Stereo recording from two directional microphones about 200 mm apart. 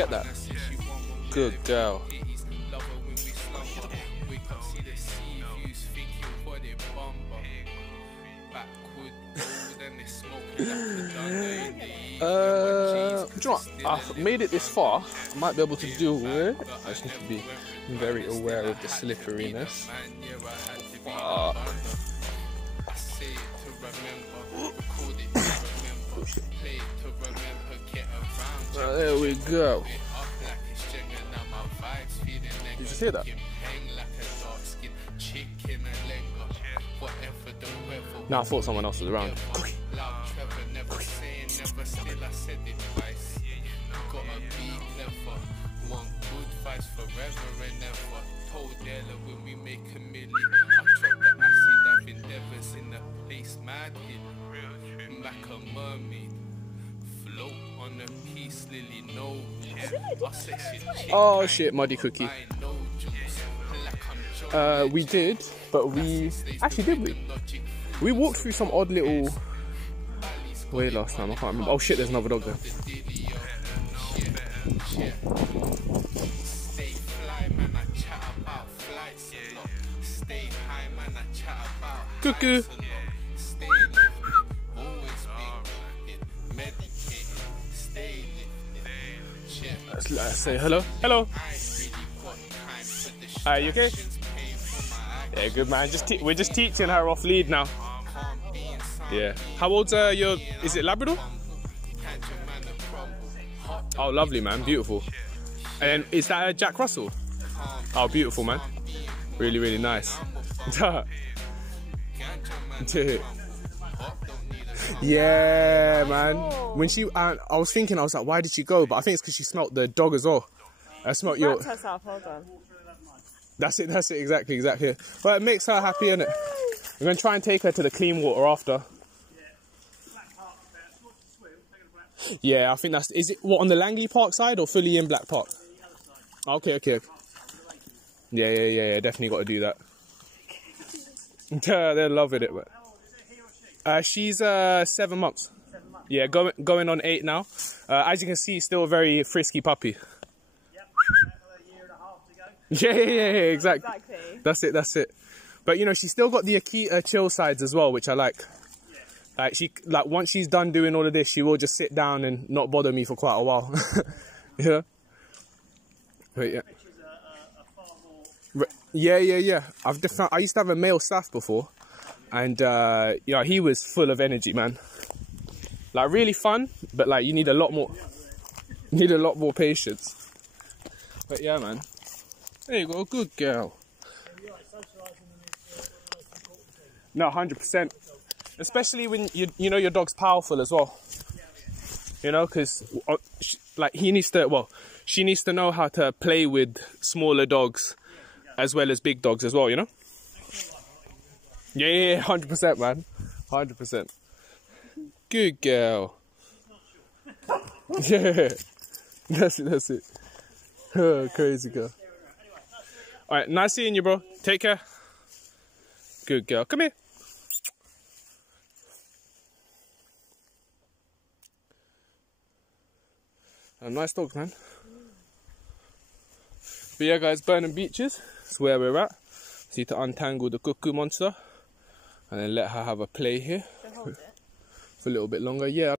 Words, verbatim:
Get that. Good girl. uh, do you know what? I've made it this far. I might be able to do it. I just need to be very aware of the slipperiness. Fuck. Uh, there we go. Did you hear that? No, I thought someone else was around. Like a mermaid, float on a peace lily, no. Oh shit, muddy cookie. Uh, we did, but we actually did we? We walked through some odd little way last time. I can't remember. Oh shit, there's another dog there. Cuckoo. Let's say hello. Hello. Are you okay? Yeah, good man. Just te we're just teaching her off lead now. Yeah. How old's uh, your? Is it Labrador? Oh, lovely man. Beautiful. And then, is that a Jack Russell? Oh, beautiful man. Really, really nice. Dude. Yeah, man. When she, uh, I was thinking, I was like, why did she go? But I think it's because she smelt the dog as well. I smelt your. Herself, hold on. That's it. That's it. Exactly. Exactly. But it makes her happy, innit? We're gonna try and take her to the clean water after. Yeah, I think that's. Is it what on the Langley Park side or fully in Black Park? Okay. Okay. Yeah. Yeah. Yeah. Yeah. Definitely got to do that. They're loving it, but. Uh, she's uh, seven months. Seven months. Yeah, going going on eight now. Uh, as you can see, still a very frisky puppy. Yep, a year and a half to go. Yeah, yeah, yeah, yeah, exactly. exactly. That's it, that's it. But you know, she's still got the Akita chill sides as well, which I like. Yeah. Like she, like once she's done doing all of this, she will just sit down and not bother me for quite a while. Yeah. But yeah. Yeah, yeah, yeah. I've found, I used to have a male staff before. And, uh, you know, he was full of energy, man. Like, really fun, but, like, you need a lot more... You need a lot more patience. But, yeah, man. There you go, good girl. No, one hundred percent. Especially when, you you know, your dog's powerful as well. You know, because, like, he needs to... Well, she needs to know how to play with smaller dogs as well as big dogs as well, you know? Yeah, yeah, one hundred percent, man. one hundred percent. Good girl. Yeah. That's it, that's it. Oh, crazy girl. Alright, nice seeing you, bro. Take care. Good girl. Come here. A nice dog, man. But yeah, guys, Burnham Beeches is where we're at. So you need to untangle the cuckoo monster. And then let her have a play here for, for a little bit longer. Yeah.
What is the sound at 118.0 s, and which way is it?
Speech, 20° right (ahead or behind).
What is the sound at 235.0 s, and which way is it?
Speech, 20° right (ahead or behind).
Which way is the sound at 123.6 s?
20° right (ahead or behind).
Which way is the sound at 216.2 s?
5° right (ahead or behind).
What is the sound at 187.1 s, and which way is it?
Speech, 10° right (ahead or behind).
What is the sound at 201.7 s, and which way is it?
Speech, 5° right (ahead or behind).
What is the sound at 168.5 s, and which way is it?
Speech, 15° right (ahead or behind).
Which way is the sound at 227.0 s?
5° left (ahead or behind).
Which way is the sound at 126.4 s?
Centre (ahead or behind).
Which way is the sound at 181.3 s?
20° right (ahead or behind).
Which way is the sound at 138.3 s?
15° right (ahead or behind).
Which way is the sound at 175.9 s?
5° right (ahead or behind).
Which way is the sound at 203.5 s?
15° left (ahead or behind).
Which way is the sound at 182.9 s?
Centre (ahead or behind).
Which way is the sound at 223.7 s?
10° right (ahead or behind).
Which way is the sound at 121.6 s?
10° left (ahead or behind).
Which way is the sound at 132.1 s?
25° right (ahead or behind).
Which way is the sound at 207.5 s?
10° right (ahead or behind).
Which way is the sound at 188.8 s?
15° left (ahead or behind).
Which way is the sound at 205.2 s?
5° right (ahead or behind).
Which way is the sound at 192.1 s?
5° right (ahead or behind).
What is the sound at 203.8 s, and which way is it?
Speech, 5° left (ahead or behind).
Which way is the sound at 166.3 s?
10° right (ahead or behind).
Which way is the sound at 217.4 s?
10° right (ahead or behind).